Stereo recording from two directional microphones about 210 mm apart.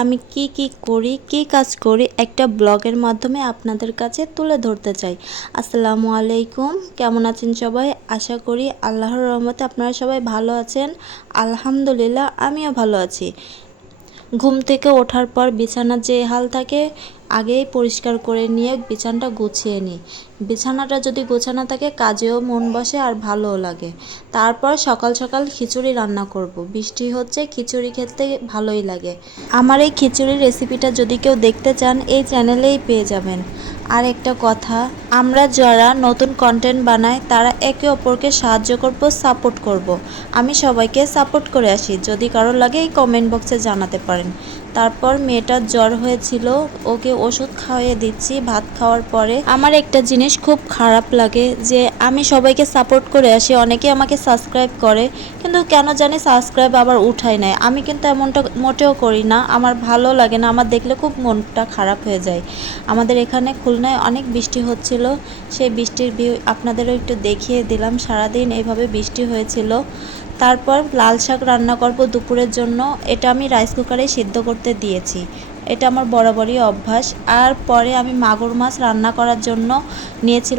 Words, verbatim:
আমি কি কি করি কি কাজ করি একটা ব্লগের মাধ্যমে আপনাদের কাছে তুলে ধরতে চাই। আসসালামু আলাইকুম, কেমন আছেন সবাই? আশা করি আল্লাহর রহমতে আপনারা সবাই ভালো আছেন। আলহামদুলিল্লাহ আমিও ভালো আছি। ঘুম থেকে ওঠার পর বিছানার যে হাল থাকে আগেই পরিষ্কার করে নিয়ে বিছানাটা গুছিয়ে নিই। বিছানাটা যদি গোছানো থাকে কাজেও মন বসে আর ভালোও লাগে। তারপর সকাল সকাল খিচুড়ি রান্না করব। বৃষ্টি হচ্ছে, খিচুড়ি খেতে ভালোই লাগে। আমার এই খিচুড়ির রেসিপিটা যদি কেউ দেখতে চান এই চ্যানেলেই পেয়ে যাবেন। আর একটা কথা, আমরা যারা নতুন কন্টেন্ট বানাই তারা একে অপরকে সাহায্য করব, সাপোর্ট করব। আমি সবাইকে সাপোর্ট করে আসি। যদি কারো লাগে এই কমেন্ট বক্সে জানাতে পারেন। তারপর মেয়েটার জ্বর হয়েছিল, ওকে ওষুধ খাওয়িয়ে দিচ্ছি। ভাত খাওয়ার পরে আমার একটা জিনিস খুব খারাপ লাগে যে আমি সবাইকে সাপোর্ট করে আসি, অনেকে আমাকে সাবস্ক্রাইব করে, কিন্তু কেন জানি সাবস্ক্রাইব আবার উঠায় নেয়। আমি কিন্তু এমনটা মোটেও করি না, আমার ভালো লাগে না, আমার দেখলে খুব মনটা খারাপ হয়ে যায়। আমাদের এখানে খুলনায় অনেক বৃষ্টি হচ্ছিল, সেই বৃষ্টির ভিউ আপনাদেরও একটু দেখিয়ে দিলাম। সারাদিন এইভাবে বৃষ্টি হয়েছিল। তারপর লাল শাক রান্না করব দুপুরের জন্য। এটা আমি রাইস কুকারে সিদ্ধ করতে দিয়েছি, এটা আমার বরাবরই অভ্যাস। আর পরে আমি মাগুর মাছ রান্না করার জন্য নিয়েছিলাম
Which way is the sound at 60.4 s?
30° right (ahead or behind).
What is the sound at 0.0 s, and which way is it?
Speech, 25° right (ahead or behind).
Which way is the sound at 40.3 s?
25° right (ahead or behind).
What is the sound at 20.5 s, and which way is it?
Speech, 20° right (ahead or behind).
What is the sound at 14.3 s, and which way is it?
Speech, 30° right (ahead or behind).